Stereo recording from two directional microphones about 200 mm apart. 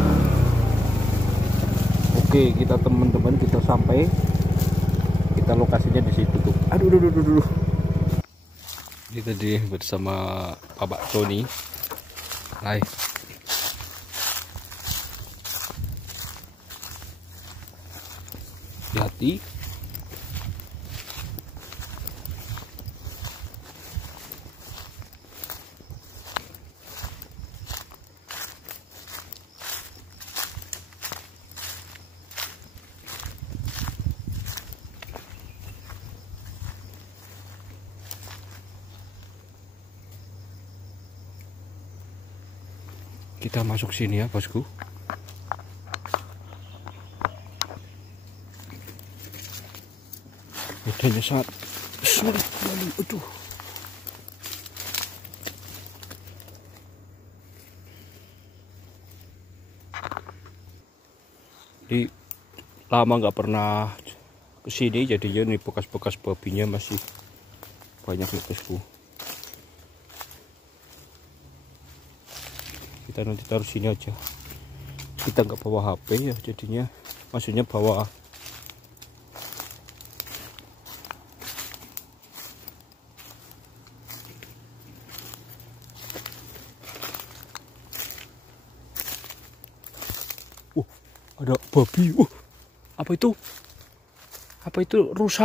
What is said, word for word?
Oke, kita teman-teman kita sampai, kita lokasinya di situ tuh. Aduh, aduh, aduh, aduh. Ini tadi bersama Bapak Tony. Hai. Hati. Kita masuk sini ya, bosku. Medannya sangat sulit sekali. Aduh. Di lama nggak pernah kesini, jadinya nih bekas-bekas babinya masih banyak nih, bosku. Kita nanti taruh sini aja. Kita nggak bawa H P ya, jadinya maksudnya bawa uh ada babi. Uh apa itu? Apa itu rusa?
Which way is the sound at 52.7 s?
15° left (ahead or behind).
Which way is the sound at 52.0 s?
30° left (ahead or behind).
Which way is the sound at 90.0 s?
20° left (ahead or behind).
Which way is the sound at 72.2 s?
Centre (ahead or behind).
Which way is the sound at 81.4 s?
5° left (ahead or behind).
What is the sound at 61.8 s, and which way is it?
Speech, 15° left (ahead or behind).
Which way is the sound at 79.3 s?
15° left (ahead or behind).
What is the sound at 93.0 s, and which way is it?
Speech, 5° left (ahead or behind).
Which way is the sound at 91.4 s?
20° left (ahead or behind).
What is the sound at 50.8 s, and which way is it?
Speech, 25° left (ahead or behind).